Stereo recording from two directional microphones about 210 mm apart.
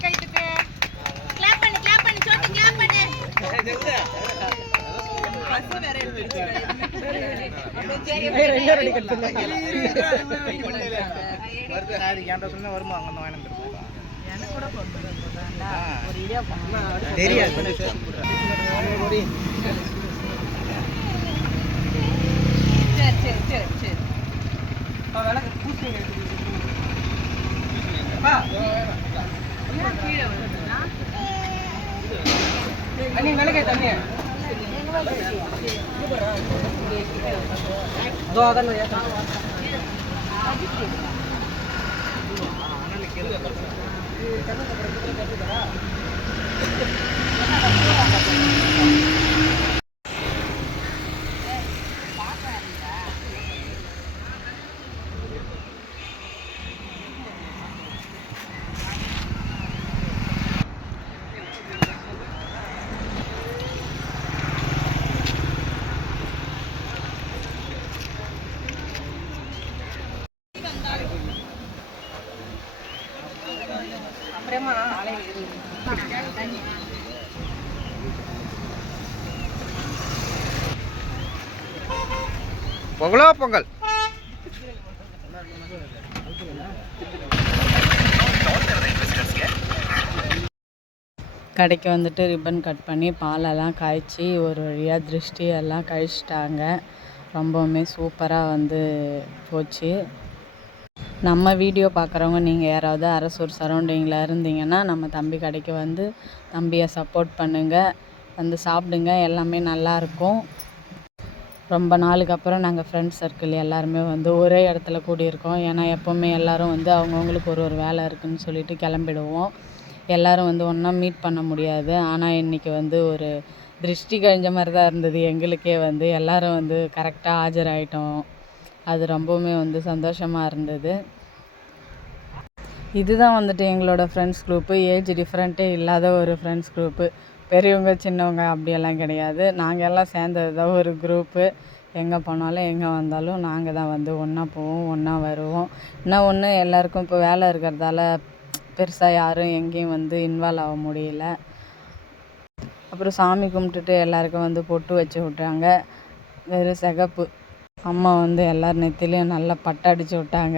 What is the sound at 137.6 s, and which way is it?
Speech, 20° left (ahead or behind).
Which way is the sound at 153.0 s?
20° left (ahead or behind).